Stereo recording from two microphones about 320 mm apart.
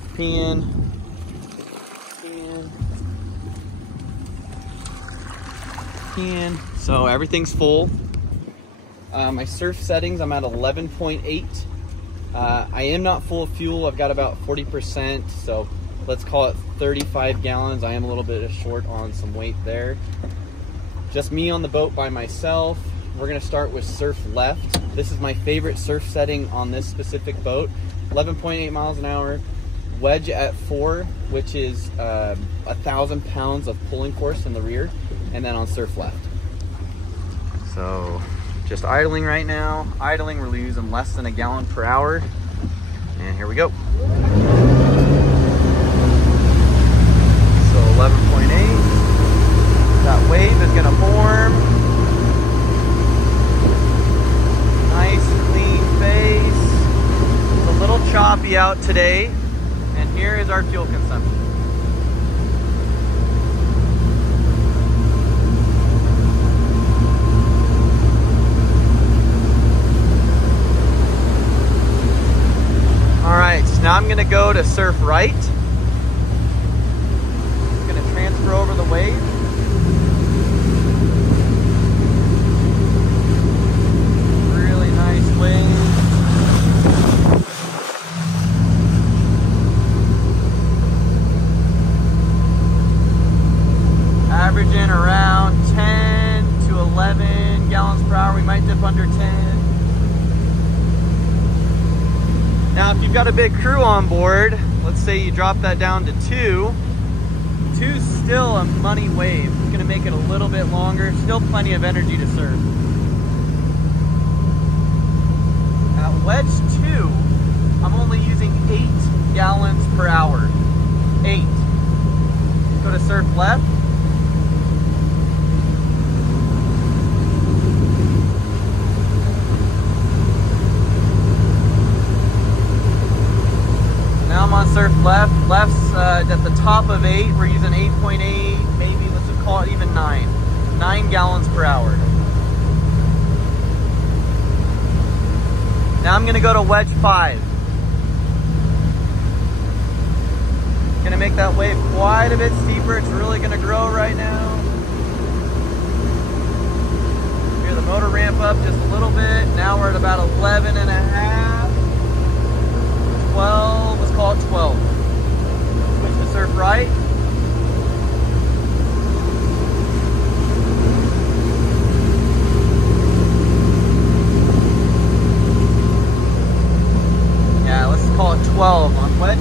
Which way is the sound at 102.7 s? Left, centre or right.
Centre.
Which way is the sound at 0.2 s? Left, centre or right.
Centre.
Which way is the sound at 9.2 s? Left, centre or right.
Left.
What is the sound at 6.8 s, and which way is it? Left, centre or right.
Speech, left.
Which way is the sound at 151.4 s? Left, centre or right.
Centre.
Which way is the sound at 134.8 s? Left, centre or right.
Centre.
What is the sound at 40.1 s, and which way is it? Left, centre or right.
Speech, centre.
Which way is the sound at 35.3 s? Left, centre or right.
Left.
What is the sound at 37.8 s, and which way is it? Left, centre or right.
Speech, centre.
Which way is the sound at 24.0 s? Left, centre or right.
Left.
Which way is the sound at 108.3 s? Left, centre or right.
Centre.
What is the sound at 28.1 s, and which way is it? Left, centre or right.
Speech, left.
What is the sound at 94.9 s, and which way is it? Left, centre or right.
Speech, centre.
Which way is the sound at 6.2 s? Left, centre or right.
Left.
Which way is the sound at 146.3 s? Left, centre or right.
Centre.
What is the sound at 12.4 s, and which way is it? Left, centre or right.
Speech, left.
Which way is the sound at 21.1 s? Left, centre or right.
Left.